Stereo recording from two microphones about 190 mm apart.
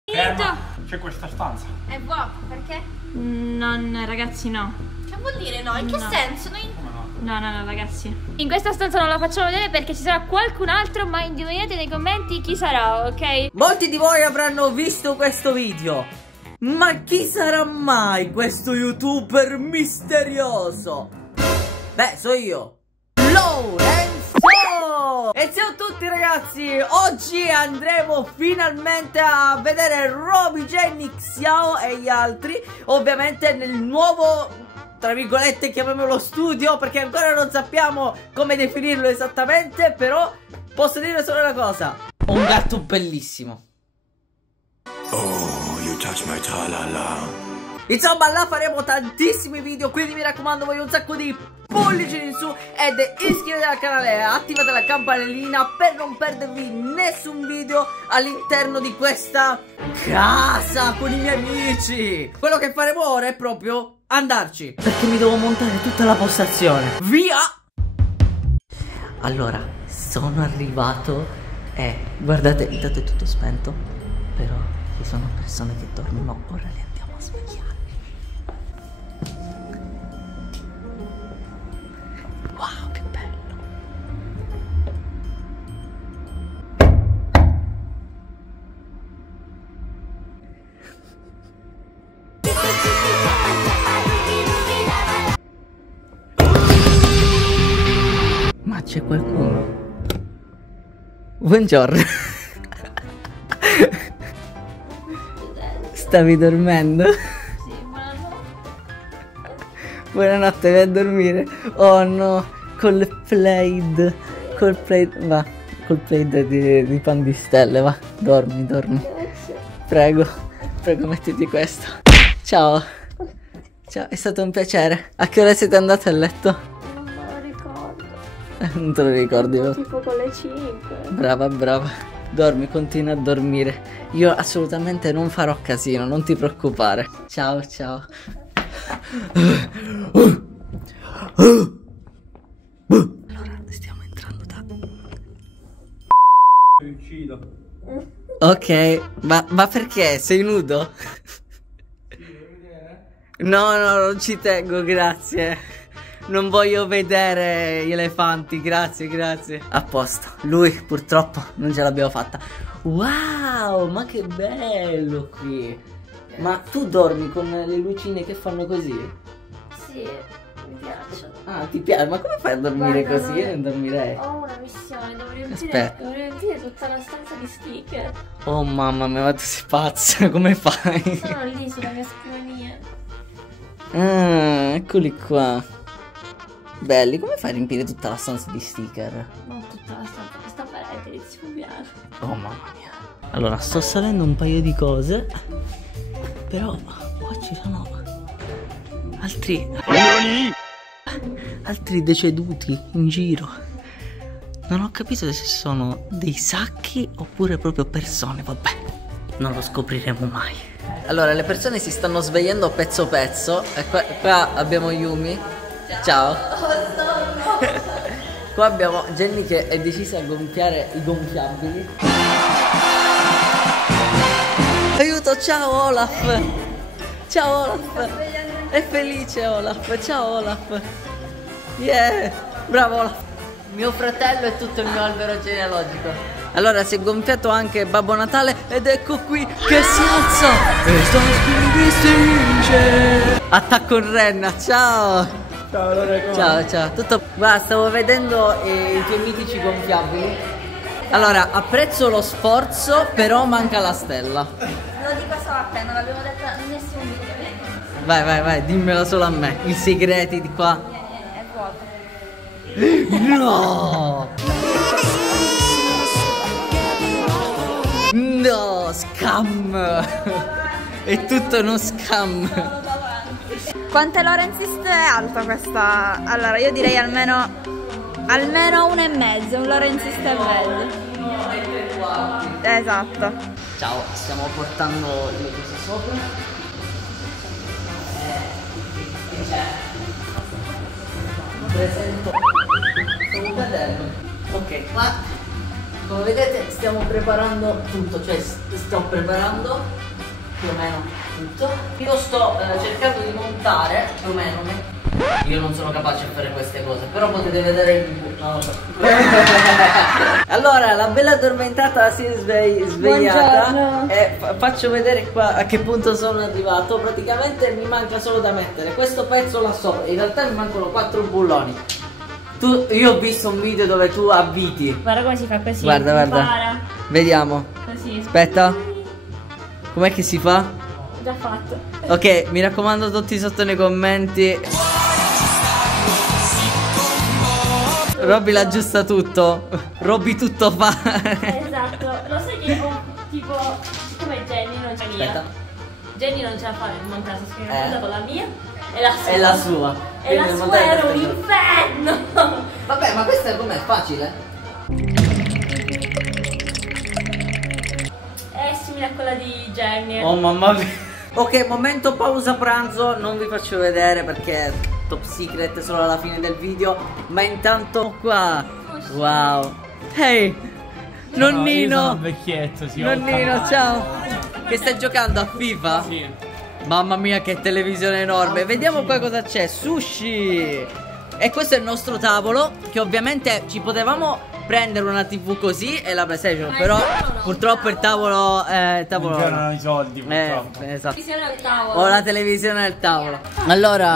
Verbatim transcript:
Ferma, c'è questa stanza. È vuota, perché? Non, ragazzi, no. Che vuol dire no? In che no. senso? Noi... Come no? No, no, no, ragazzi. In questa stanza non la facciamo vedere perché ci sarà qualcun altro, ma indovinate nei commenti chi sarà, ok? Molti di voi avranno visto questo video. Ma chi sarà mai questo youtuber misterioso? Beh, so io, Lorenzo! E ciao a tutti ragazzi, oggi andremo finalmente a vedere Roby, Jenny, Xiao e gli altri, ovviamente nel nuovo, tra virgolette, chiamiamolo studio, perché ancora non sappiamo come definirlo esattamente, però posso dire solo una cosa: un gatto bellissimo. Oh, you touch my tra-la-la. Insomma, là faremo tantissimi video, quindi mi raccomando, voglio un sacco di pollici in su ed iscrivetevi al canale e attivate la campanellina per non perdervi nessun video all'interno di questa casa con i miei amici. Quello che faremo ora è proprio andarci, perché mi devo montare tutta la postazione. Via! Allora, sono arrivato e guardate, intanto è tutto spento, però ci sono persone che dormono, ora le andiamo a svegliare. Wow, che bello. Ma c'è qualcuno? Buongiorno. Stavi dormendo? Sì, buonanotte. Buonanotte, vai a dormire. Oh no, col plaid. Col plaid, va. Col plaid di, di pan di stelle, va. Dormi, dormi. Prego, prego, mettiti questo. Ciao. Ciao, è stato un piacere. A che ora siete andati a letto? Non me lo ricordo. Non te lo ricordi? No, tipo con le cinque. Brava, brava. Dormi, continua a dormire. Io assolutamente non farò casino, non ti preoccupare. Ciao, ciao. Allora, stiamo entrando da... Mi uccido. Ok, ma, ma perché? Sei nudo? Sì, vuoi vedere? No, no, non ci tengo, grazie. Non voglio vedere gli elefanti, grazie, grazie. A posto, lui purtroppo non ce l'abbiamo fatta. Wow, ma che bello qui. Ma tu dormi con le lucine che fanno così? Sì, mi piacciono. Ah, ti piace? Ma come fai a dormire? Guarda, così? Io non dormirei. Ho una missione, devo riempire, devo riempire tutta la stanza di sticker. Oh mamma mia, ma tu sei pazza, come fai? Sono lì sulla mia scrivania. Ah, eccoli qua. Belli, come fai a riempire tutta la stanza di sticker? Non tutta la stanza, questa parete inizia a piano. Oh mamma mia. Allora, sto salendo un paio di cose, però qua ci sono altri. Altri deceduti in giro. Non ho capito se sono dei sacchi oppure proprio persone. Vabbè, non lo scopriremo mai. Allora, le persone si stanno svegliando pezzo pezzo. E qua, qua abbiamo Yumi. Ciao. Qua abbiamo Jenny che è decisa a gonfiare i gonfiabili. Aiuto, ciao Olaf. Ciao Olaf. È felice Olaf. Ciao Olaf. Yeah. Bravo Olaf. Mio fratello e tutto il mio albero genealogico. Allora si è gonfiato anche Babbo Natale ed ecco qui che si alza e sta si stringe. Attacco in renna, ciao. Ciao Lore, ciao ciao. Tutto. Guarda, stavo vedendo eh, i tuoi mitici gonfiabili. Allora, apprezzo lo sforzo, però manca la stella. Lo dico solo a te, non l'abbiamo detto in nessun video. Vai vai vai, dimmelo solo a me. I segreti di qua. È vuoto. No! No, scam! È tutto uno scam! Quante Lorenzist è alta questa? Allora io direi almeno almeno uno e mezzo, un Lorenzist e mezzo. Esatto. Ciao, stiamo portando le cose sopra. Eh, che c'è? Presento. Stavo cadendo. Ok, qua come vedete stiamo preparando tutto, cioè sto preparando più o meno tutto. Io sto eh, cercando di montare più o meno. Io non sono capace a fare queste cose, però potete vedere il buco. No, so. Allora la bella addormentata si è sve svegliata. Buongiorno. E faccio vedere qua a che punto sono arrivato. Praticamente mi manca solo da mettere questo pezzo là sopra. In realtà mi mancano quattro bulloni. Tu, io ho visto un video dove tu avviti. Guarda come si fa così. Guarda, guarda. Para. Vediamo. Così. Aspetta. Com'è che si fa? Già fatto. Ok, mi raccomando tutti sotto nei commenti. Robby l'aggiusta tutto. Robby tutto fa. Esatto. Lo sai che ho tipo, siccome Jenny non c'è mia. Jenny non ce la fa il montaggio, perché ho montato la mia e la sua. E la sua. E la sua era un inferno. Vabbè, ma questa com'è? Facile? È simile a quella di Jenny. Oh mamma mia. Ok, momento pausa pranzo. Non vi faccio vedere perché top secret solo alla fine del video. Ma intanto qua. Wow. Hey nonnino. No, io sono vecchietto, sì, nonnino, ciao. Che stai giocando a FIFA? Sì. Mamma mia che televisione enorme. Ah, vediamo qua cosa c'è. Sushi. E questo è il nostro tavolo. Che ovviamente ci potevamo prendere una tivù così e la PlayStation. Ma però purtroppo il tavolo eh, tavolo non c'erano i soldi purtroppo. Eh, esatto. Ho la televisione al tavolo. Allora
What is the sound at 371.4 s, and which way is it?
Speech, 5° left (ahead or behind).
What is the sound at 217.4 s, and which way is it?
Music, centre (ahead or behind).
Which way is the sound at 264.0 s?
5° right (ahead or behind).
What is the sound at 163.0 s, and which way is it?
Speech, 10° left (ahead or behind).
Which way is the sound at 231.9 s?
Centre (ahead or behind).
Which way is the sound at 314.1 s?
10° left (ahead or behind).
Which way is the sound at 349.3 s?
10° left (ahead or behind).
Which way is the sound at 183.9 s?
5° left (ahead or behind).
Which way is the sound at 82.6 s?
Centre (ahead or behind).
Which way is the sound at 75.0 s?
15° left (ahead or behind).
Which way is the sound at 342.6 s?
Centre (ahead or behind).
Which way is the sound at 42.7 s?
15° left (ahead or behind).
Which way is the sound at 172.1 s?
10° left (ahead or behind).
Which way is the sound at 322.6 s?
15° left (ahead or behind).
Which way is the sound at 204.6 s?
Centre (ahead or behind).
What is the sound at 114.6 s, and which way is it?
Speech, 10° right (ahead or behind).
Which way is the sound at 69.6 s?
15° left (ahead or behind).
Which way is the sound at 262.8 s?
Centre (ahead or behind).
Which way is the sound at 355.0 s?
Centre (ahead or behind).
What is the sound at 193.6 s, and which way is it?
Speech, 25° left (ahead or behind).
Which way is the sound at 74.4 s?
10° left (ahead or behind).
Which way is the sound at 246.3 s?
5° right (ahead or behind).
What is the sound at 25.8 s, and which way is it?
Speech, 10° left (ahead or behind).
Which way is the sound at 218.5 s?
5° left (ahead or behind).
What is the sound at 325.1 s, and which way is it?
A woman's voice, 40° right (ahead or behind).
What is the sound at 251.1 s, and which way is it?
A man's voice, centre (ahead or behind).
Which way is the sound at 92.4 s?
Centre (ahead or behind).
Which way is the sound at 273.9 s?
20° right (ahead or behind).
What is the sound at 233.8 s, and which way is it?
A man's voice, 10° right (ahead or behind).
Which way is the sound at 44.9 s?
Centre (ahead or behind).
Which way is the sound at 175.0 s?
Centre (ahead or behind).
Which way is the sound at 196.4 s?
35° left (ahead or behind).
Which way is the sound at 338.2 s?
Centre (ahead or behind).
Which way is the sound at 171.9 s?
25° left (ahead or behind).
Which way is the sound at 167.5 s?
20° left (ahead or behind).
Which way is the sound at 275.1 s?
10° right (ahead or behind).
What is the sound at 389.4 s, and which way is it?
Speech, 20° left (ahead or behind).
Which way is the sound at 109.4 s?
5° right (ahead or behind).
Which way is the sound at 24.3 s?
Centre (ahead or behind).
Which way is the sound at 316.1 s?
25° left (ahead or behind).